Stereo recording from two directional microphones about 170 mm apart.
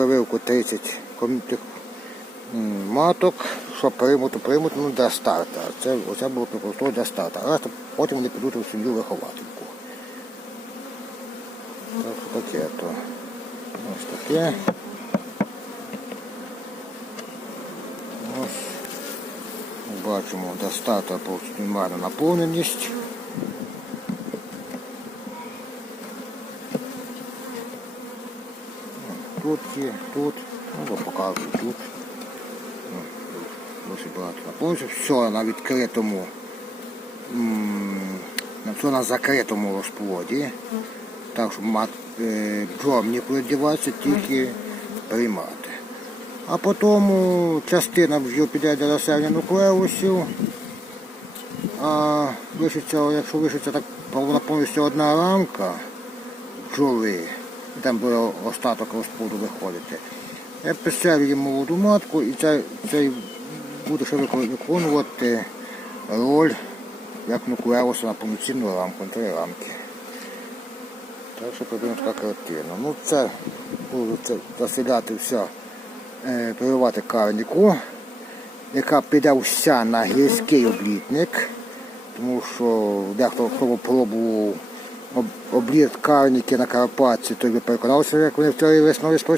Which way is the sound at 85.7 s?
20° left (ahead or behind).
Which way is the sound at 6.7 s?
15° left (ahead or behind).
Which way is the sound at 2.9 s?
5° left (ahead or behind).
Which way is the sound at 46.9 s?
10° left (ahead or behind).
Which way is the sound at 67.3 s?
10° left (ahead or behind).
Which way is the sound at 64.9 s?
10° left (ahead or behind).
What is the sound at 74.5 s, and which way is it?
Speech, 15° left (ahead or behind).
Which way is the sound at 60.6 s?
10° left (ahead or behind).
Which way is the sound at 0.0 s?
15° left (ahead or behind).